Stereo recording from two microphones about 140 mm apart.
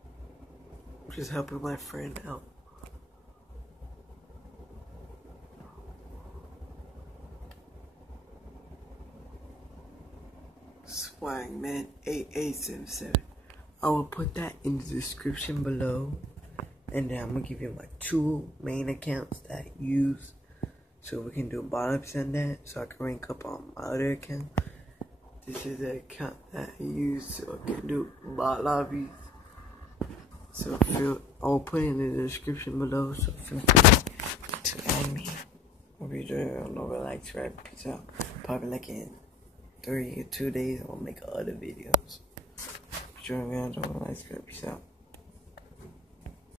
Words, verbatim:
Just helping my friend out. Swagman eight eight seven seven. I will put that in the description below. And then I'm going to give you my two main accounts that I use. So we can do bottoms on that. So I can rank up on my other account. This is the account that I use. So I can do bot lobbies. So feel, I'll put it in the description below. So feel free to add me. Hope you're doing it. No relax, right? Peace out. Probably like in three or two days, I will make other videos. Join me on the relax, right? Peace out.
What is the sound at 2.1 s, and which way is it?
Speech, 10° right (ahead or behind).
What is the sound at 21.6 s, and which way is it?
Speech, 20° left (ahead or behind).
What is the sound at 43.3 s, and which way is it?
Speech, 5° left (ahead or behind).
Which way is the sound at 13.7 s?
10° left (ahead or behind).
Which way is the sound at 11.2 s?
Centre (ahead or behind).